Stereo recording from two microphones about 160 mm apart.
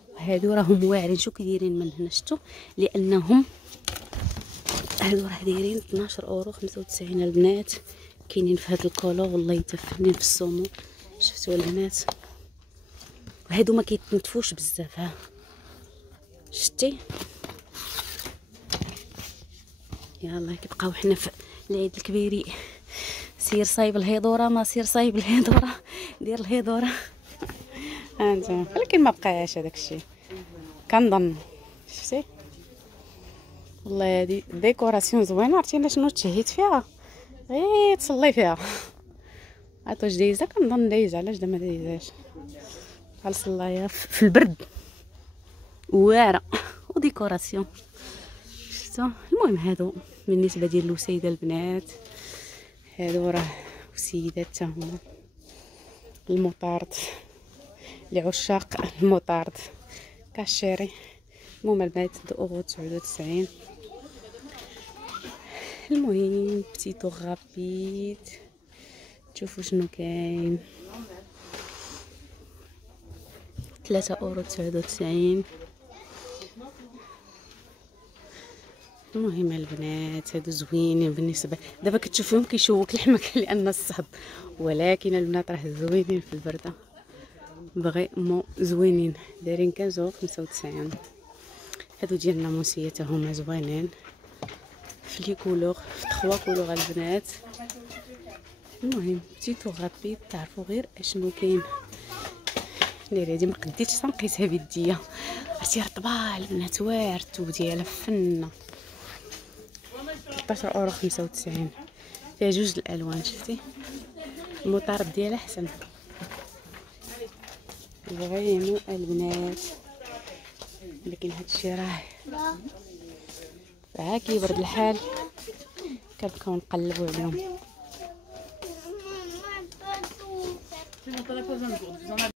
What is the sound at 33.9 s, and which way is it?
Speech, centre (ahead or behind).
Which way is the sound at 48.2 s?
15° right (ahead or behind).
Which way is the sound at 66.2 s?
5° left (ahead or behind).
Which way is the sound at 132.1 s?
50° left (ahead or behind).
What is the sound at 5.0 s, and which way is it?
Speech, 15° right (ahead or behind).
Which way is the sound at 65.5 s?
Centre (ahead or behind).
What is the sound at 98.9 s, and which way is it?
Speech, 5° right (ahead or behind).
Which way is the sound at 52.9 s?
10° right (ahead or behind).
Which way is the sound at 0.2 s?
5° left (ahead or behind).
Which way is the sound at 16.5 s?
10° right (ahead or behind).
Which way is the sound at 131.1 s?
45° left (ahead or behind).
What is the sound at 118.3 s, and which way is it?
Speech, 15° right (ahead or behind).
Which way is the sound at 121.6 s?
5° right (ahead or behind).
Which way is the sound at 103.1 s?
Centre (ahead or behind).